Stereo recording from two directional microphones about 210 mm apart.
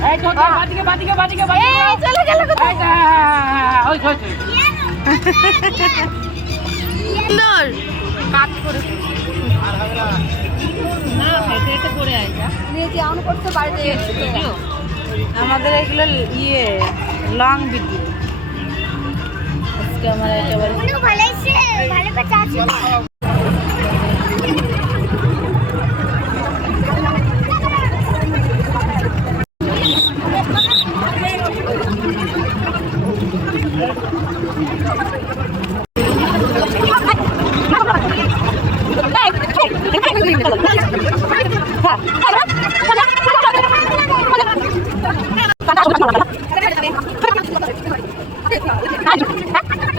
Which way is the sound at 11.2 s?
35° right (ahead or behind).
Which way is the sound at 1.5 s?
Centre (ahead or behind).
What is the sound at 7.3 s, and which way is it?
Speech, 65° left (ahead or behind).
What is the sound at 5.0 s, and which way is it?
Speech, 30° left (ahead or behind).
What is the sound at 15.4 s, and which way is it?
Speech, 20° left (ahead or behind).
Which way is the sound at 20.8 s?
40° right (ahead or behind).